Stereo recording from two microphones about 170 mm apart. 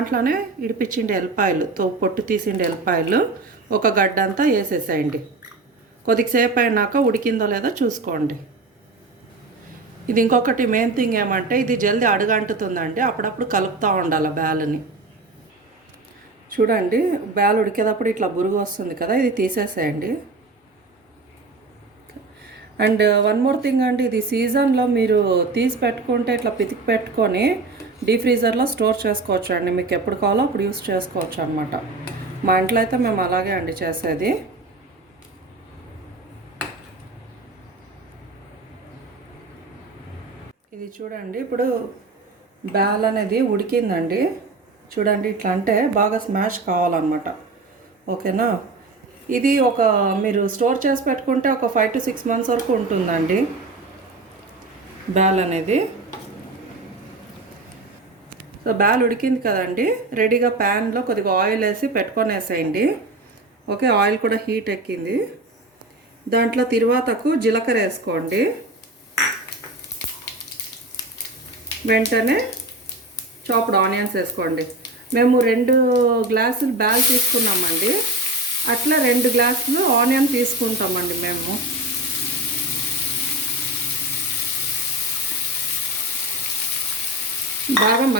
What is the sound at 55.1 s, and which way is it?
Speech, 40° right (ahead or behind).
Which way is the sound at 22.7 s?
75° right (ahead or behind).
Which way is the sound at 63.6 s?
75° right (ahead or behind).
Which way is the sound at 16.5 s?
55° right (ahead or behind).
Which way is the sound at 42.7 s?
65° right (ahead or behind).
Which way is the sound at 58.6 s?
60° right (ahead or behind).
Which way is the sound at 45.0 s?
55° right (ahead or behind).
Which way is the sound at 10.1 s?
50° right (ahead or behind).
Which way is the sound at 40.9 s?
55° right (ahead or behind).